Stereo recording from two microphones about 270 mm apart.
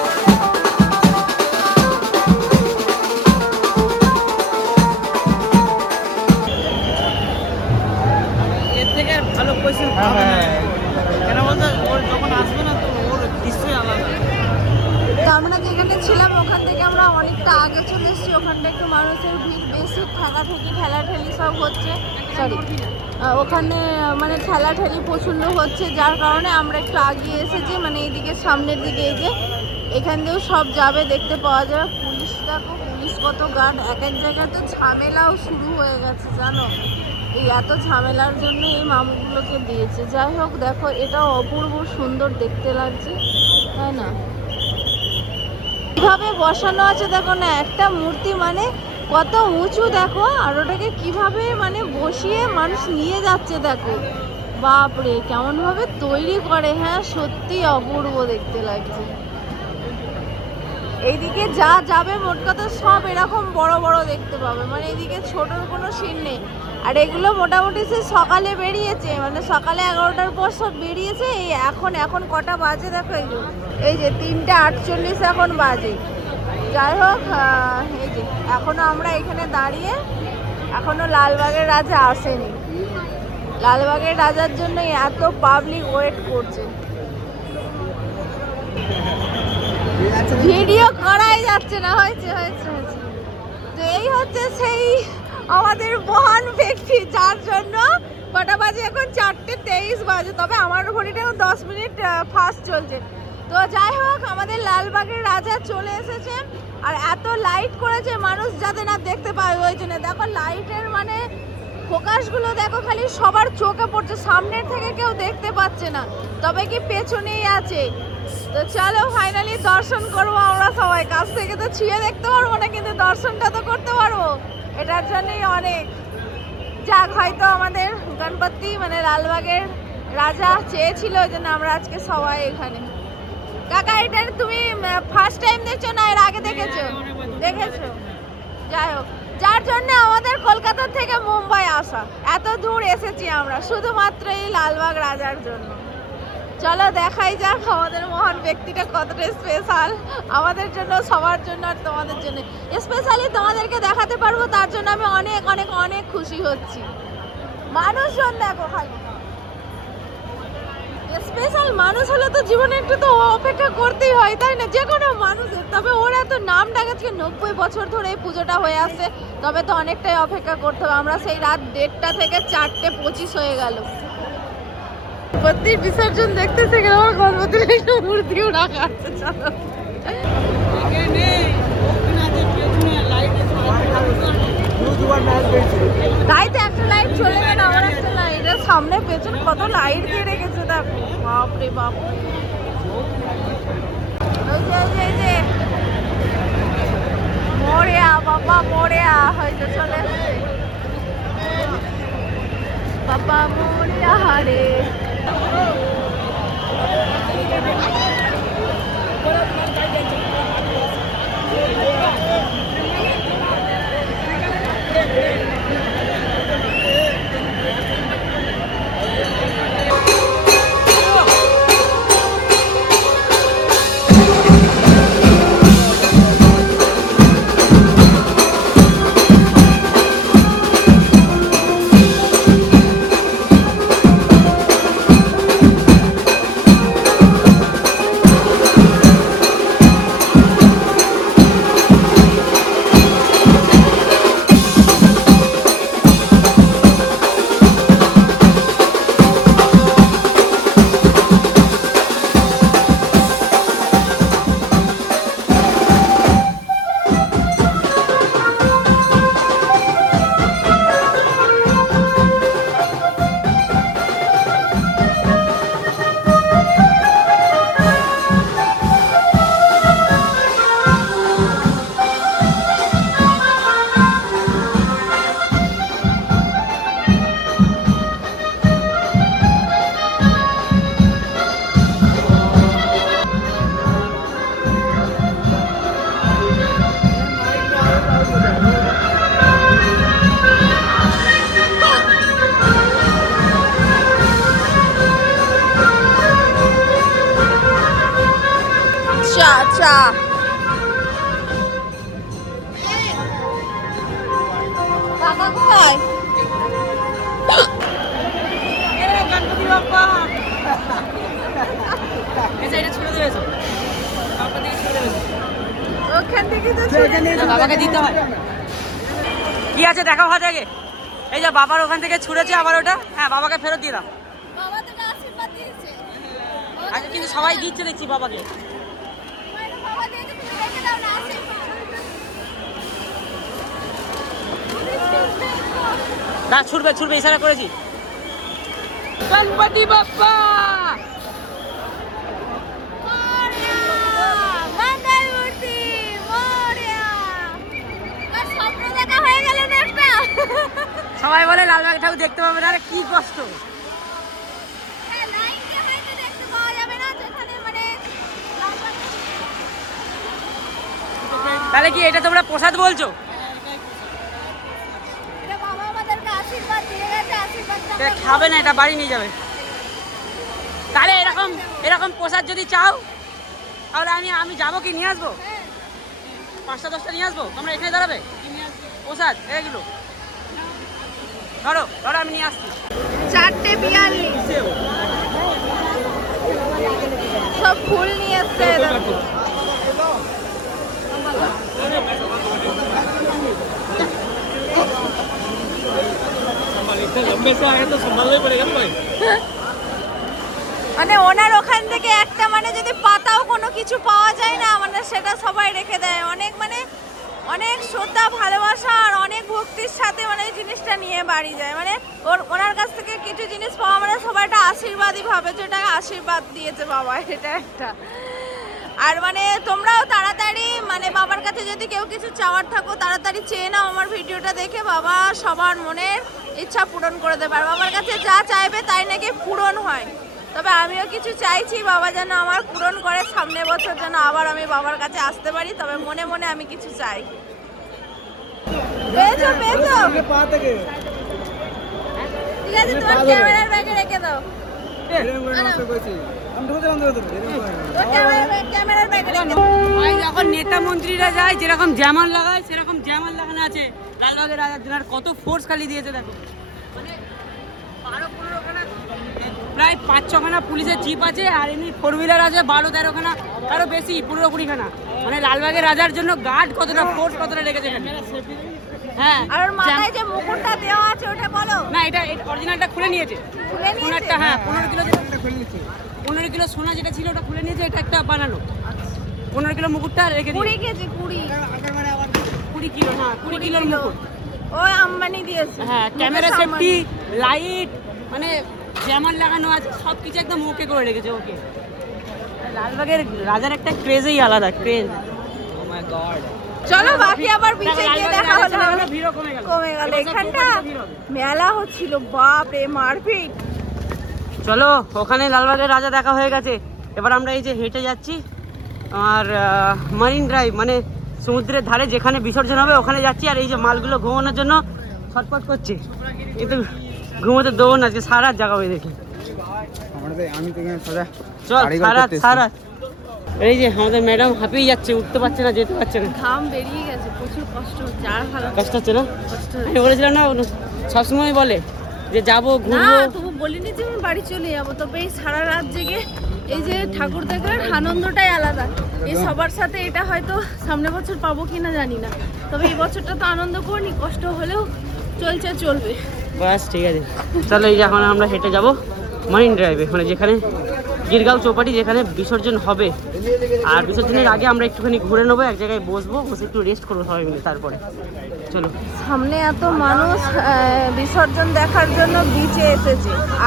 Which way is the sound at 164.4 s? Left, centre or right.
Centre.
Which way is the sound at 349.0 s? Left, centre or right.
Centre.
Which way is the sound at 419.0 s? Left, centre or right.
Centre.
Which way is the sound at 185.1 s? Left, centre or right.
Centre.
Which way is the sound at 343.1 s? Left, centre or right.
Right.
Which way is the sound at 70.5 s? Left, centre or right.
Centre.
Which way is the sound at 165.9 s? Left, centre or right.
Centre.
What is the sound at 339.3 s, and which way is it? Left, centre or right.
A man's voice, centre.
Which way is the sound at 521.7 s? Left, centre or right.
Centre.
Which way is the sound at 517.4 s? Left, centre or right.
Centre.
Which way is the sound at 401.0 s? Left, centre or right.
Centre.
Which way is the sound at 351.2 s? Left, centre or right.
Centre.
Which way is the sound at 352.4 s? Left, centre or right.
Centre.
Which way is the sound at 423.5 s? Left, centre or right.
Centre.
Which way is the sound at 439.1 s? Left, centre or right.
Centre.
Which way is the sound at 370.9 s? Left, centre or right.
Centre.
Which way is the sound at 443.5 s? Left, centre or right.
Centre.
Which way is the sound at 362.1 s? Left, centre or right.
Centre.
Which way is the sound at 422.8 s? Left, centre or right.
Centre.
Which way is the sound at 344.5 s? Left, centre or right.
Centre.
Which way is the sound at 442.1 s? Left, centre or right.
Centre.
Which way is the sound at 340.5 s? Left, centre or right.
Centre.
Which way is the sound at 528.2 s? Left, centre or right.
Centre.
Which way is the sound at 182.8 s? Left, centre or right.
Centre.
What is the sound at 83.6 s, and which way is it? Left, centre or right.
Speech, centre.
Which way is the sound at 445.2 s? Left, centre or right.
Centre.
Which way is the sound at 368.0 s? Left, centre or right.
Centre.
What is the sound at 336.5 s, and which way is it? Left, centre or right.
A man's voice, left.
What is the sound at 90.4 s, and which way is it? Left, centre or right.
Speech, centre.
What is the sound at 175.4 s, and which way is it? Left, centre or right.
Speech, centre.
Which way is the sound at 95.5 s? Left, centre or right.
Centre.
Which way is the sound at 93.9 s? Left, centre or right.
Centre.